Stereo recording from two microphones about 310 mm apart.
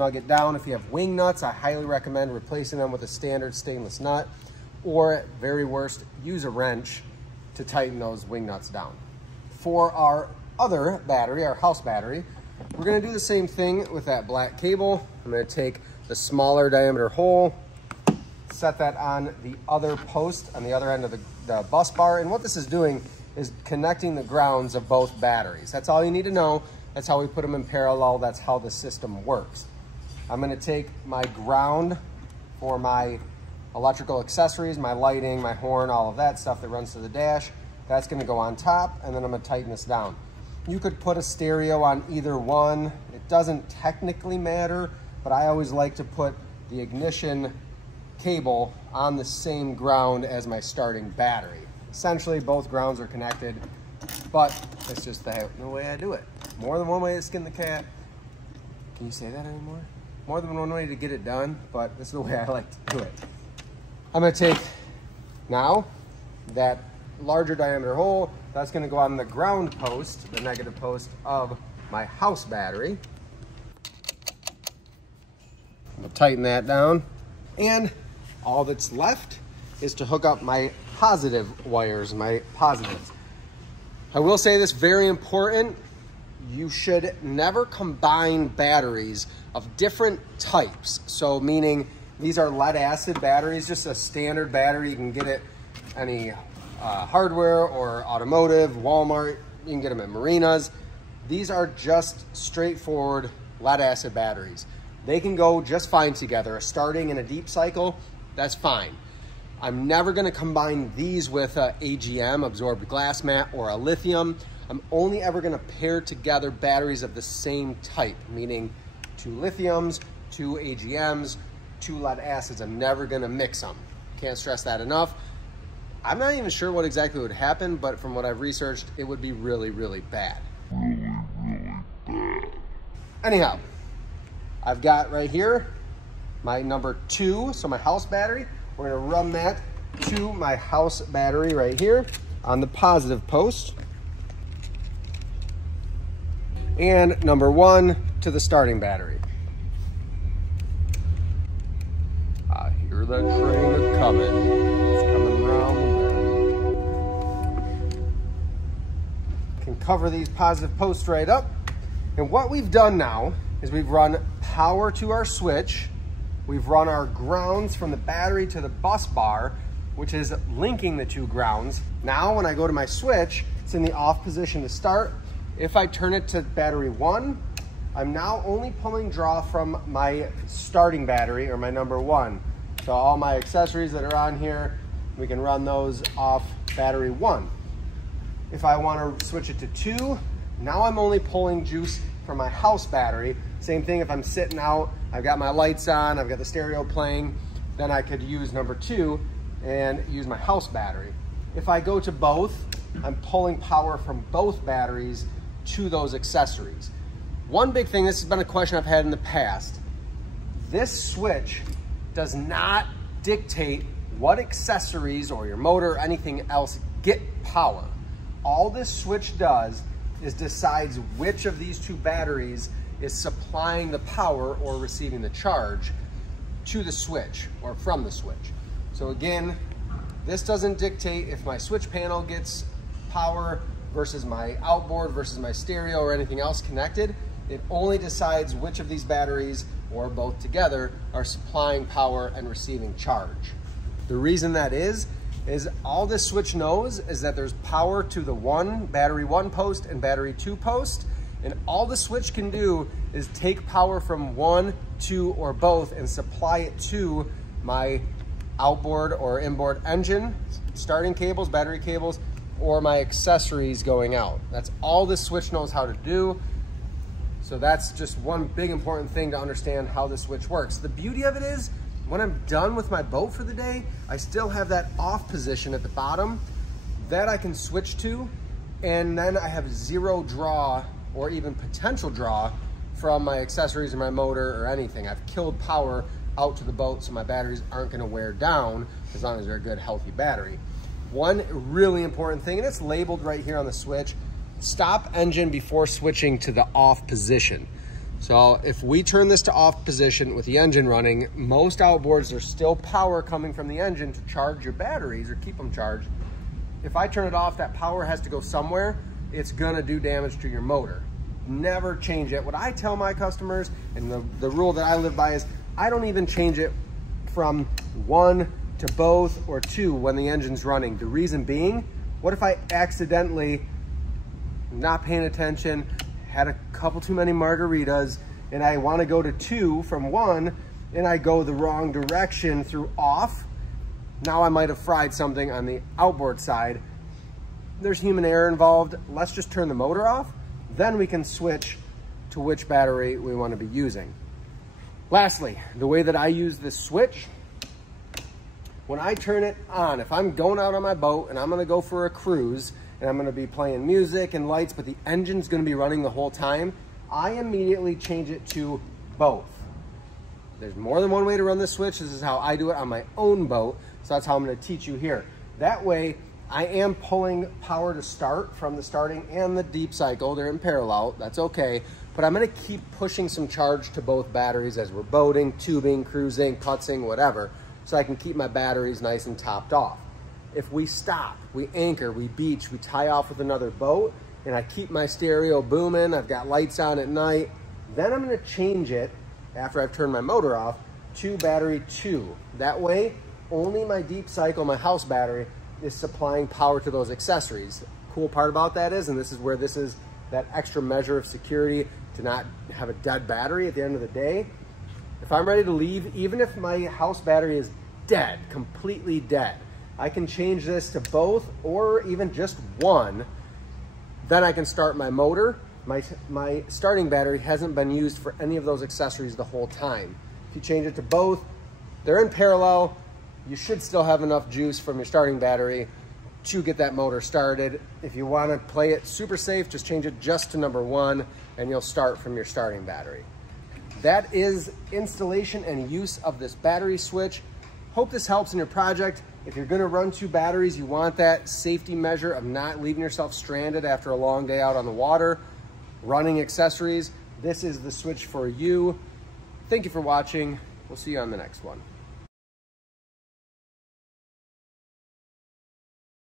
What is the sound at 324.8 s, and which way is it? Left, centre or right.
Speech, centre.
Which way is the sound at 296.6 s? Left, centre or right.
Left.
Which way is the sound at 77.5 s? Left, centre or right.
Centre.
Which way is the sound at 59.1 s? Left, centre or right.
Centre.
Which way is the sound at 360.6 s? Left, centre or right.
Centre.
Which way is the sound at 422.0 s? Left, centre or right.
Centre.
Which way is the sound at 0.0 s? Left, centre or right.
Centre.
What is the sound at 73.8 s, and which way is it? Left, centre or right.
Tick-tock, centre.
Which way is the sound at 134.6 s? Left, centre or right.
Centre.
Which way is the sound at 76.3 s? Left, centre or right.
Centre.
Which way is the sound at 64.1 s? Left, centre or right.
Centre.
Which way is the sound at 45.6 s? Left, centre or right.
Centre.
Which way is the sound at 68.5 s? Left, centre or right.
Centre.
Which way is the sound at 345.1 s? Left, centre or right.
Centre.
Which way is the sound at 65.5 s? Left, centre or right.
Centre.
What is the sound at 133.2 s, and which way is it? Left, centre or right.
Speech, centre.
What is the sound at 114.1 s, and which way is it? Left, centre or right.
Speech, centre.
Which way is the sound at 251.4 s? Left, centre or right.
Centre.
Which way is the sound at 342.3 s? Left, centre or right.
Centre.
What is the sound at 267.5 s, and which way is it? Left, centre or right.
A man's voice, centre.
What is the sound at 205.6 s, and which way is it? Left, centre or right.
Speech, centre.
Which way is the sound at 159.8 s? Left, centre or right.
Centre.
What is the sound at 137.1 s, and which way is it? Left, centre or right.
Speech, centre.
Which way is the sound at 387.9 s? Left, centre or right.
Centre.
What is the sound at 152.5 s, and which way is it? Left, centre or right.
Cattle, centre.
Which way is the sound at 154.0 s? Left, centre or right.
Centre.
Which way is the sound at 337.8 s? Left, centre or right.
Centre.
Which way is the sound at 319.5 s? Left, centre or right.
Centre.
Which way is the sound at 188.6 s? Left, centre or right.
Centre.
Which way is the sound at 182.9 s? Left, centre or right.
Centre.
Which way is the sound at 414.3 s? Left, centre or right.
Centre.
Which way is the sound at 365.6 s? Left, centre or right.
Centre.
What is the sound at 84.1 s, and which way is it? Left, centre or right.
Speech, centre.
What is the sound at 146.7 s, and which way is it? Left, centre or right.
Speech, centre.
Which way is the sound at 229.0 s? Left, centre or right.
Centre.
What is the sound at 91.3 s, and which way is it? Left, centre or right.
Speech, centre.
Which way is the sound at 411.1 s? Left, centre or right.
Centre.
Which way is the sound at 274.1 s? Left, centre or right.
Centre.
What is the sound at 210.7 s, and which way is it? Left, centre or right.
Speech, centre.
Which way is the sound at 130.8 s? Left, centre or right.
Left.